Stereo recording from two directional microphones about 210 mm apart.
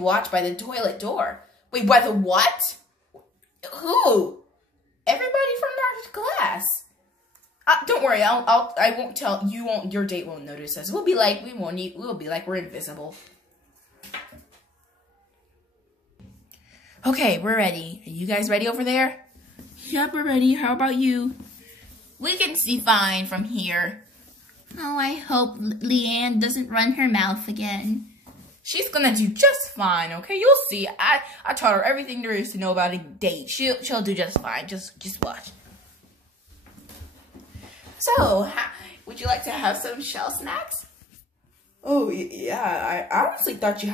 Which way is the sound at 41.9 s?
10° right (ahead or behind).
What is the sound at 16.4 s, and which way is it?
A woman's voice, centre (ahead or behind).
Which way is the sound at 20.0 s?
25° left (ahead or behind).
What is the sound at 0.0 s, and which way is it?
Speech, 5° left (ahead or behind).